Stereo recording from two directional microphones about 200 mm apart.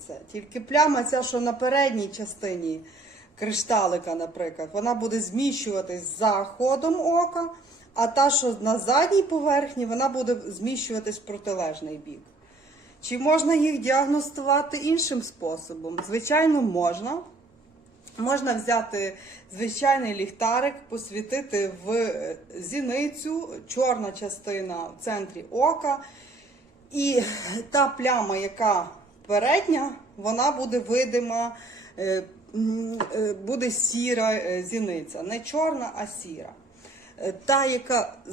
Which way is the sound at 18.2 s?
15° left (ahead or behind).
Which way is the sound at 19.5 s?
15° left (ahead or behind).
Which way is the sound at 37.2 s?
15° left (ahead or behind).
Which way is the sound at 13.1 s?
15° left (ahead or behind).